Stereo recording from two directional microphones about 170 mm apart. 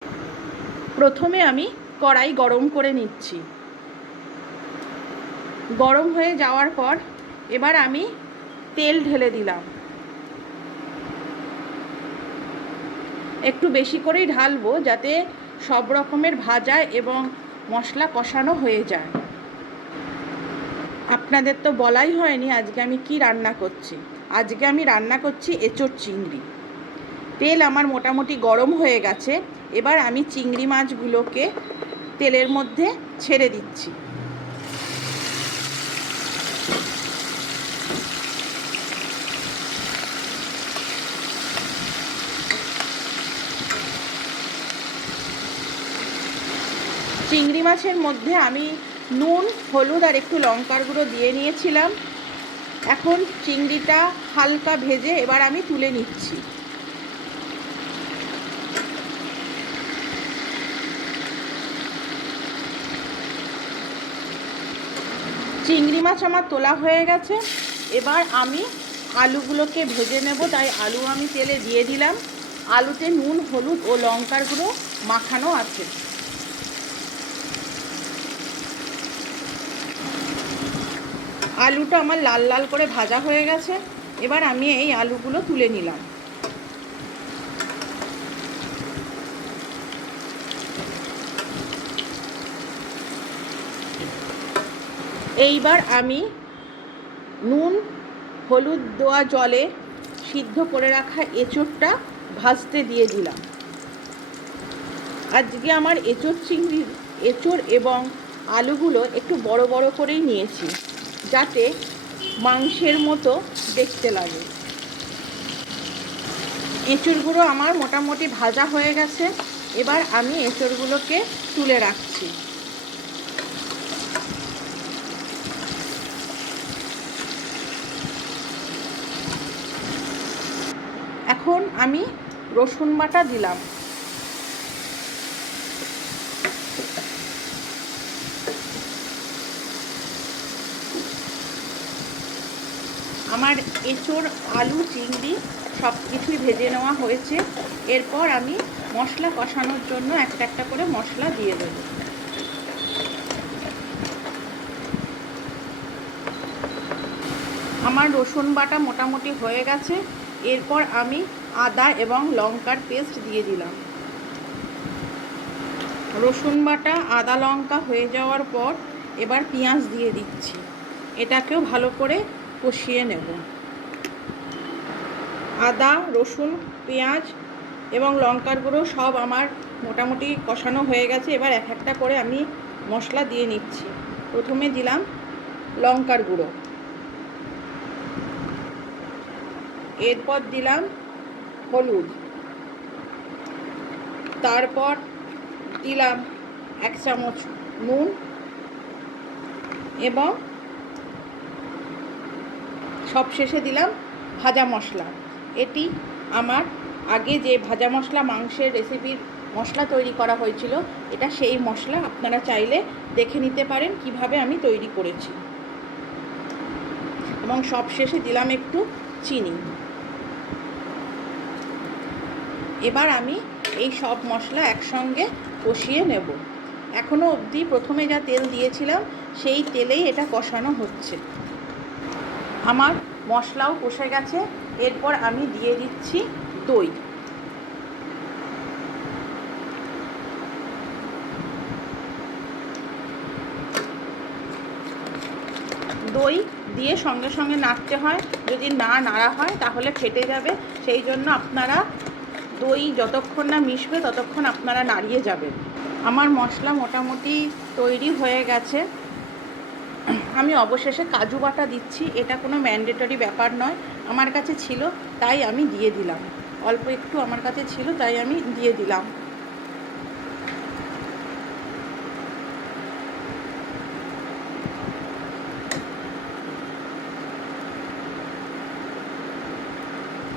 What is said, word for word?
প্রথমে আমি কড়াই গরম করে নিচ্ছি। গরম হয়ে যাওয়ার পর এবার আমি তেল ঢেলে দিলাম। একটু বেশি করেই ঢালবো যাতে সব রকমের ভাজা এবং মশলা কষানো হয়ে যায়। আপনাদের তো বলাই হয়নি আজকে আমি কি রান্না করছি। আজকে আমি রান্না করছি এঁচোড় চিংড়ি। তেল আমার মোটামুটি গরম হয়ে গেছে। এবার আমি চিংড়ি মাছগুলোকে তেলের মধ্যে ছেড়ে দিচ্ছি। চিংড়ি মাছের মধ্যে আমি নুন, হলুদ আর একটু লঙ্কার গুঁড়ো দিয়ে নিয়েছিলাম। এখন চিংড়িটা হালকা ভেজে এবার আমি তুলে নিচ্ছি। চিংড়ি মাছ আমার তোলা হয়ে গেছে। এবার আমি আলুগুলোকে ভেজে নেব, তাই আলু আমি তেলে দিয়ে দিলাম। আলুতে নুন, হলুদ ও লঙ্কার গুঁড়ো মাখানো আছে। আলুটা আমার লাল লাল করে ভাজা হয়ে গেছে। এবার আমি এই আলুগুলো তুলে নিলাম। এইবার আমি নুন হলুদ দেওয়া জলে সিদ্ধ করে রাখা এঁচোড়টা ভাজতে দিয়ে দিলাম। আজকে আমার এঁচোড় চিংড়ির এঁচোড় এবং আলুগুলো একটু বড় বড় করেই নিয়েছি, যাতে মাংসের মতো দেখতে লাগে। এঁচোড়গুলো আমার মোটামুটি ভাজা হয়ে গেছে। এবার আমি এঁচোড়গুলোকে তুলে রাখছি। এখন আমি রসুন বাটা দিলাম। আমার এঁচোড়, আলু, চিংড়ি সব কিছুই ভেজে নেওয়া হয়েছে। এরপর আমি মশলা কষানোর জন্য একটা একটা করে মশলা দিয়ে দেব। আমার রসুন বাটা মোটামুটি হয়ে গেছে। এরপর আমি আদা এবং লঙ্কার পেস্ট দিয়ে দিলাম। রসুন বাটা, আদা, লঙ্কা হয়ে যাওয়ার পর এবার পেঁয়াজ দিয়ে দিচ্ছি। এটাকেও ভালো করে কষিয়ে নেব। আদা, রসুন, পেঁয়াজ এবং লঙ্কার গুঁড়ো সব আমার মোটামুটি কষানো হয়ে গেছে। এবার এক একটা করে আমি মশলা দিয়ে নিচ্ছি। প্রথমে দিলাম লঙ্কার গুঁড়ো, এরপর দিলাম হলুদ, তারপর দিলাম এক চামচ নুন এবং সবশেষে দিলাম ভাজা মশলা। এটি আমার আগে যে ভাজা মশলা মাংসের রেসিপির মশলা তৈরি করা হয়েছিল, এটা সেই মশলা। আপনারা চাইলে দেখে নিতে পারেন কিভাবে আমি তৈরি করেছি। এবং সবশেষে দিলাম একটু চিনি। এবার আমি এই সব মশলা একসঙ্গে কষিয়ে নেব। এখনও অবধি প্রথমে যা তেল দিয়েছিলাম সেই তেলেই এটা কষানো হচ্ছে। আমার মশলাও কষে গেছে। এরপর আমি দিয়ে দিচ্ছি দই। দই দিয়ে সঙ্গে সঙ্গে নাড়তে হয়, যদি না নাড়া হয় তাহলে ফেটে যাবে। সেই জন্য আপনারা দই যতক্ষণ না মিশবে ততক্ষণ আপনারা নাড়িয়ে যাবেন। আমার মশলা মোটামুটি তৈরি হয়ে গেছে। আমি অবশেষে কাজু বাটা দিচ্ছি। এটা কোনো ম্যান্ডেটরি ব্যাপার নয়, আমার কাছে ছিল তাই আমি দিয়ে দিলাম। অল্প একটু আমার কাছে ছিল তাই আমি দিয়ে দিলাম।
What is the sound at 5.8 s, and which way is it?
A woman's voice, 35° right (ahead or behind).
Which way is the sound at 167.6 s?
30° right (ahead or behind).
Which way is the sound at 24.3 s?
25° right (ahead or behind).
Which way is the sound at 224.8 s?
25° right (ahead or behind).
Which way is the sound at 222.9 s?
25° right (ahead or behind).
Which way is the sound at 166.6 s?
45° right (ahead or behind).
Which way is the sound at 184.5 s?
35° right (ahead or behind).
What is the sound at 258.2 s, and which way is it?
A woman's voice, 30° right (ahead or behind).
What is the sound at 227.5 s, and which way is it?
A woman's voice, 30° right (ahead or behind).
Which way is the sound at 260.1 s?
30° right (ahead or behind).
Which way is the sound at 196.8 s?
30° right (ahead or behind).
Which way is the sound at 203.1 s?
30° right (ahead or behind).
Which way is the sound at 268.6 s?
30° right (ahead or behind).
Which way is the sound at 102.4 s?
30° right (ahead or behind).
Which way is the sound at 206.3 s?
35° right (ahead or behind).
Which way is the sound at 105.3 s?
30° right (ahead or behind).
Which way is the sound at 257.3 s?
25° right (ahead or behind).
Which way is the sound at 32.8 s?
25° right (ahead or behind).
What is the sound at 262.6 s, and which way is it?
A woman's voice, 35° right (ahead or behind).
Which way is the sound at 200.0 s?
35° right (ahead or behind).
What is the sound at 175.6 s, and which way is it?
A woman's voice, 40° right (ahead or behind).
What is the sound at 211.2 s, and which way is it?
A woman's voice, 30° right (ahead or behind).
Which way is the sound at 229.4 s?
25° right (ahead or behind).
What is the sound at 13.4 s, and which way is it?
A woman's voice, 30° right (ahead or behind).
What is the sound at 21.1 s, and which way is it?
A woman's voice, 30° right (ahead or behind).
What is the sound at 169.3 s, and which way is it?
A woman's voice, 30° right (ahead or behind).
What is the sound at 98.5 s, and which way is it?
Speech, 30° right (ahead or behind).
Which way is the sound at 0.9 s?
30° right (ahead or behind).